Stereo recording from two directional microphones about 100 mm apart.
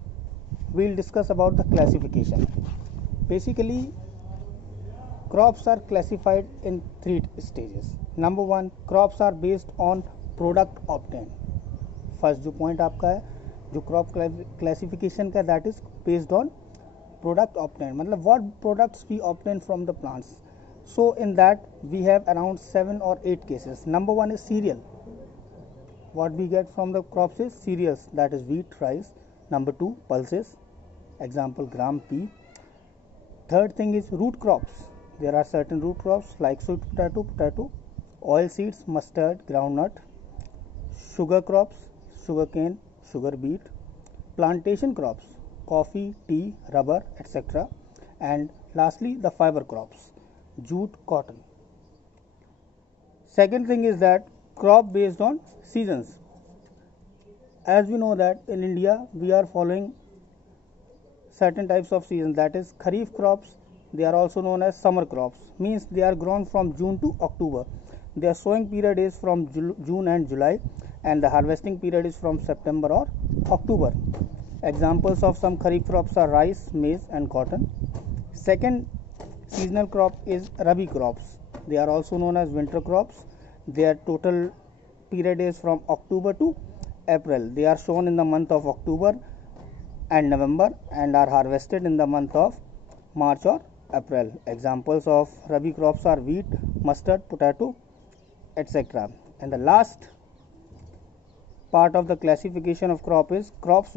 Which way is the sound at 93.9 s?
20° right (ahead or behind).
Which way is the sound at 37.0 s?
20° right (ahead or behind).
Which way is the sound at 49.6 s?
10° right (ahead or behind).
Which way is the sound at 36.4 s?
10° right (ahead or behind).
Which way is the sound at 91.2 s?
5° left (ahead or behind).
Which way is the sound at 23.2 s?
35° right (ahead or behind).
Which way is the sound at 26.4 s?
30° right (ahead or behind).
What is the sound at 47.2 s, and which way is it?
Speech, 30° right (ahead or behind).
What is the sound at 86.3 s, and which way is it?
Speech, 25° left (ahead or behind).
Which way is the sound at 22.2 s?
10° right (ahead or behind).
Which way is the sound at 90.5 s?
15° right (ahead or behind).